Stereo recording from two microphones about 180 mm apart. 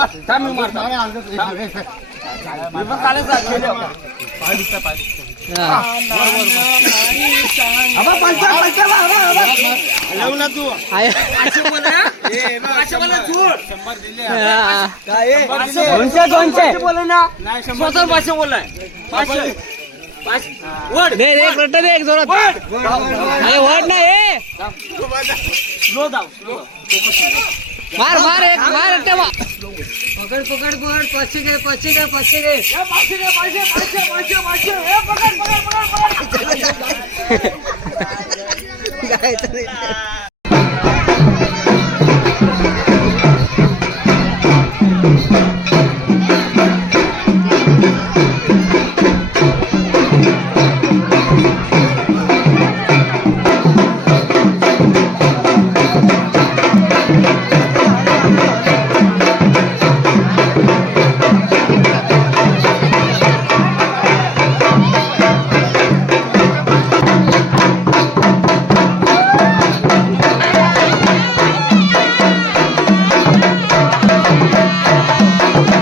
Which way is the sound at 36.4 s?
60° right (ahead or behind).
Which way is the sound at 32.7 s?
25° right (ahead or behind).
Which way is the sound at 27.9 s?
25° right (ahead or behind).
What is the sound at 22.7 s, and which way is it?
A man's voice, 70° right (ahead or behind).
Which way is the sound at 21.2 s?
40° right (ahead or behind).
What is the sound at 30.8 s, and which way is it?
Speech, 55° right (ahead or behind).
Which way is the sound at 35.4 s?
20° right (ahead or behind).